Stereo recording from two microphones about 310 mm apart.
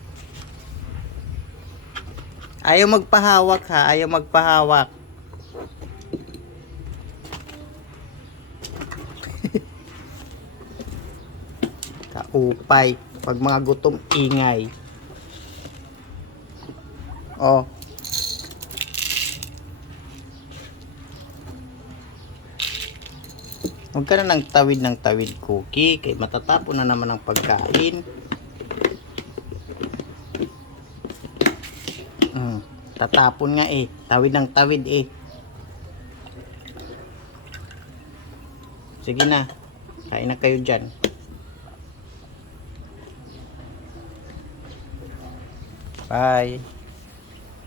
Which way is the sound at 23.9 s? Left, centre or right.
Centre.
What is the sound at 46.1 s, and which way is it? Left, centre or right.
Speech, centre.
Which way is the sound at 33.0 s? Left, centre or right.
Centre.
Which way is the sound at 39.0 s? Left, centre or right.
Centre.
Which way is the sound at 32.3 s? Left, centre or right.
Centre.